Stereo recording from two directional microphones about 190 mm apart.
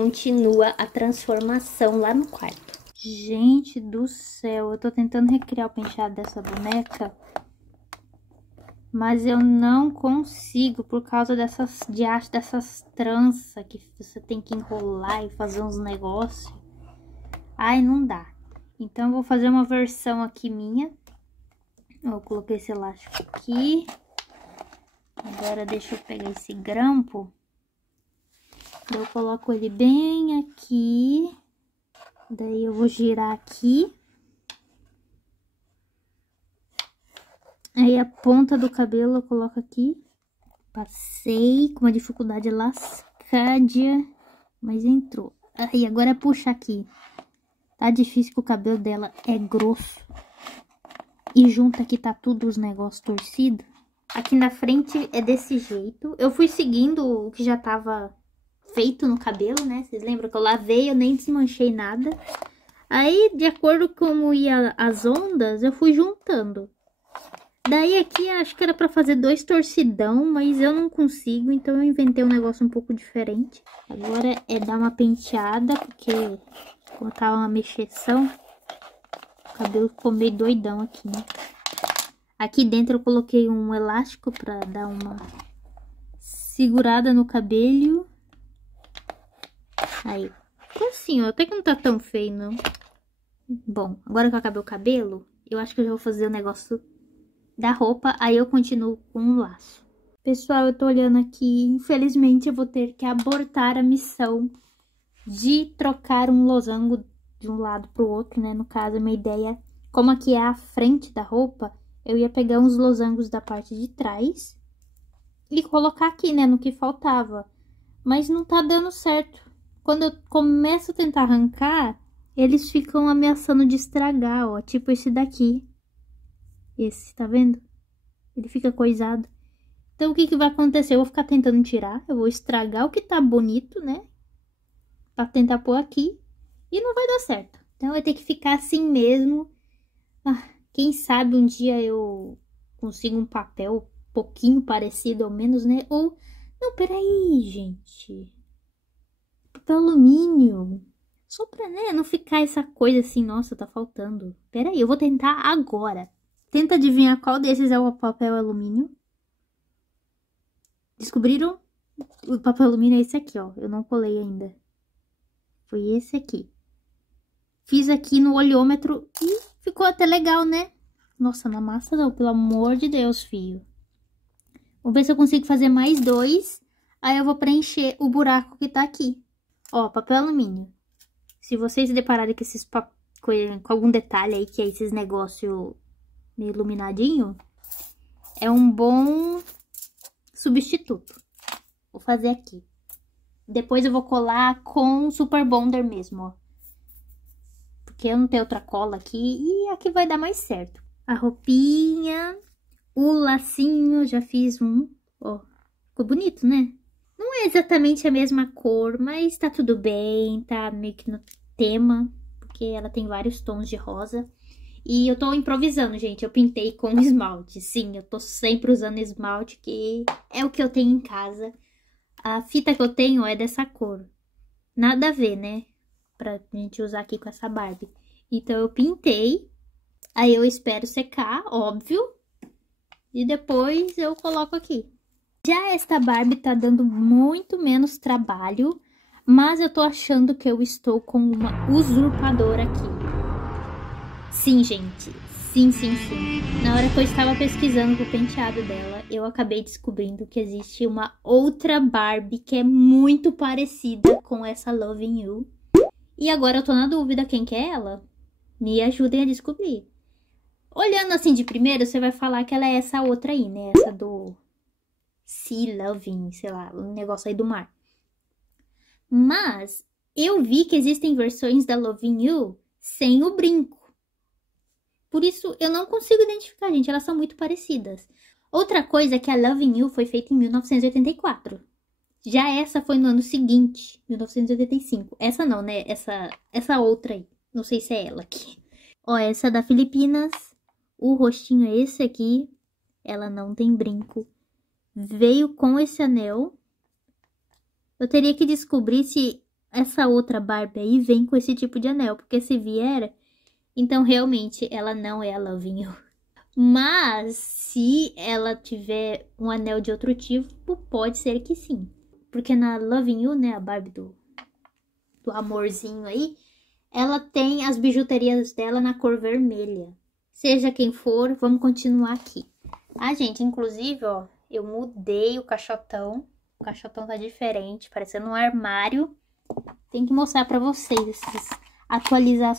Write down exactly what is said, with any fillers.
Continua a transformação lá no quarto. Gente do céu, eu tô tentando recriar o penteado dessa boneca, mas eu não consigo por causa dessas dias, dessas tranças que você tem que enrolar e fazer uns negócios. Ai, não dá. Então eu vou fazer uma versão aqui minha. Eu coloquei esse elástico aqui. Agora deixa eu pegar esse grampo. Eu coloco ele bem aqui. Daí eu vou girar aqui. Aí a ponta do cabelo eu coloco aqui. Passei com uma dificuldade lascada, mas entrou. Aí agora é puxar aqui. Tá difícil que o cabelo dela é grosso. E junto aqui tá tudo os negócios torcidos. Aqui na frente é desse jeito. Eu fui seguindo o que já tava feito no cabelo, né? Vocês lembram que eu lavei, eu nem desmanchei nada. Aí, de acordo com como ia as ondas, eu fui juntando. Daí aqui, acho que era pra fazer dois torcidão, mas eu não consigo, então eu inventei um negócio um pouco diferente. Agora é dar uma penteada, porque como tava uma mexeção, o cabelo ficou meio doidão aqui, né? Aqui dentro eu coloquei um elástico pra dar uma segurada no cabelo. Aí, ficou assim, ó, até que não tá tão feio, não. Bom, agora que eu acabei o cabelo, eu acho que eu já vou fazer o negócio da roupa, aí eu continuo com um laço. Pessoal, eu tô olhando aqui, infelizmente eu vou ter que abortar a missão de trocar um losango de um lado pro outro, né? No caso, a minha ideia, como aqui é a frente da roupa, eu ia pegar uns losangos da parte de trás e colocar aqui, né, no que faltava. Mas não tá dando certo. Quando eu começo a tentar arrancar, eles ficam ameaçando de estragar, ó. Tipo esse daqui. Esse, tá vendo? Ele fica coisado. Então, o que que vai acontecer? Eu vou ficar tentando tirar. Eu vou estragar o que tá bonito, né? Pra tentar pôr aqui. E não vai dar certo. Então, vai ter que ficar assim mesmo. Ah, quem sabe um dia eu consigo um papel um pouquinho parecido, ao menos, né? Ou... Não, peraí, gente... Papel alumínio, só pra, né, não ficar essa coisa assim, nossa, tá faltando. Pera aí, eu vou tentar agora. Tenta adivinhar qual desses é o papel alumínio. Descobriram? O papel alumínio é esse aqui, ó, eu não colei ainda. Foi esse aqui. Fiz aqui no olhômetro e ficou até legal, né? Nossa, não amassa não, pelo amor de Deus, fio. Vou ver se eu consigo fazer mais dois. Aí eu vou preencher o buraco que tá aqui. Ó, papel alumínio. Se vocês se depararem com esses pap... com algum detalhe aí, que é esses negócios meio iluminadinho, é um bom substituto. Vou fazer aqui. Depois eu vou colar com Super Bonder mesmo, ó. Porque eu não tenho outra cola aqui e aqui vai dar mais certo. A roupinha, o lacinho, já fiz um, ó. Ficou bonito, né? Não é exatamente a mesma cor, mas tá tudo bem, tá meio que no tema, porque ela tem vários tons de rosa. E eu tô improvisando, gente, eu pintei com esmalte. Sim, eu tô sempre usando esmalte, que é o que eu tenho em casa. A fita que eu tenho é dessa cor. Nada a ver, né? Pra gente usar aqui com essa Barbie. Então, eu pintei. Aí, eu espero secar, óbvio. E depois eu coloco aqui. Já esta Barbie tá dando muito menos trabalho. Mas eu tô achando que eu estou com uma usurpadora aqui. Sim, gente. Sim, sim, sim. Na hora que eu estava pesquisando o penteado dela, eu acabei descobrindo que existe uma outra Barbie que é muito parecida com essa Loving You. E agora eu tô na dúvida quem que é ela. Me ajudem a descobrir. Olhando assim de primeiro, você vai falar que ela é essa outra aí, né? Essa do Sea Loving, sei lá, um negócio aí do mar. Mas eu vi que existem versões da Loving You sem o brinco. Por isso, eu não consigo identificar, gente. Elas são muito parecidas. Outra coisa é que a Loving You foi feita em mil novecentos e oitenta e quatro. Já essa foi no ano seguinte, mil novecentos e oitenta e cinco. Essa não, né? Essa, essa outra aí. Não sei se é ela aqui. Ó, essa é da Filipinas. O rostinho é esse aqui. Ela não tem brinco. Veio com esse anel. Eu teria que descobrir se essa outra Barbie aí vem com esse tipo de anel. Porque se vier... Então, realmente, ela não é a Loving You. Mas, se ela tiver um anel de outro tipo, pode ser que sim. Porque na Loving You, né, a Barbie do, do amorzinho aí, ela tem as bijuterias dela na cor vermelha. Seja quem for, vamos continuar aqui. Ah, gente, inclusive, ó, eu mudei o caixotão. O caixotão tá diferente, parecendo um armário. Tem que mostrar pra vocês essas atualizações.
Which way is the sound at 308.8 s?
5° left (ahead or behind).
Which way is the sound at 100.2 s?
20° left (ahead or behind).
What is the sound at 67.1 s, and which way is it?
A child's voice, 10° left (ahead or behind).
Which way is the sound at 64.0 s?
10° left (ahead or behind).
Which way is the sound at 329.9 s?
10° left (ahead or behind).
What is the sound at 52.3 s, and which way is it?
Speech, 45° left (ahead or behind).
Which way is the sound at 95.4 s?
10° left (ahead or behind).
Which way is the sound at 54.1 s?
Centre (ahead or behind).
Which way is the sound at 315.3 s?
15° left (ahead or behind).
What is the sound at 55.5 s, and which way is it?
Speech, 15° left (ahead or behind).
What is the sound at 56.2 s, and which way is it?
Speech, centre (ahead or behind).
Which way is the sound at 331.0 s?
5° left (ahead or behind).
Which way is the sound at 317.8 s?
10° left (ahead or behind).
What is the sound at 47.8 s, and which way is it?
Speech, 15° left (ahead or behind).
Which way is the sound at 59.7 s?
15° right (ahead or behind).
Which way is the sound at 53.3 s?
20° left (ahead or behind).